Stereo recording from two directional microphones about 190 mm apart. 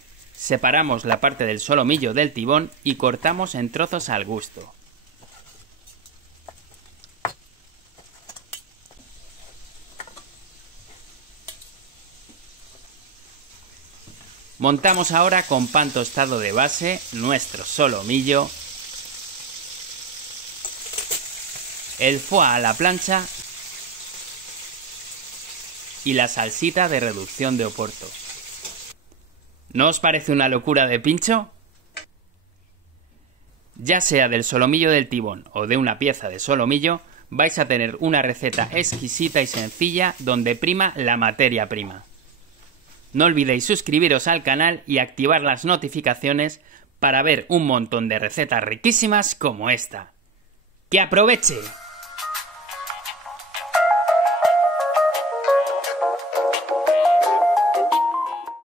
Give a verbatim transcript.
Separamos la parte del solomillo del tibón y cortamos en trozos al gusto. Montamos ahora con pan tostado de base nuestro solomillo, el foie a la plancha y la salsita de reducción de Oporto. ¿No os parece una locura de pincho? Ya sea del solomillo del tibón o de una pieza de solomillo, vais a tener una receta exquisita y sencilla donde prima la materia prima. No olvidéis suscribiros al canal y activar las notificaciones para ver un montón de recetas riquísimas como esta. ¡Que aproveche!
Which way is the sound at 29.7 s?
40° right (ahead or behind).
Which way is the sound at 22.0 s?
40° right (ahead or behind).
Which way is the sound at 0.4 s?
45° right (ahead or behind).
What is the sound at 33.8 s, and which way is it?
Speech, 45° right (ahead or behind).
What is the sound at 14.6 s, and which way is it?
Speech, 45° right (ahead or behind).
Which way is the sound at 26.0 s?
40° right (ahead or behind).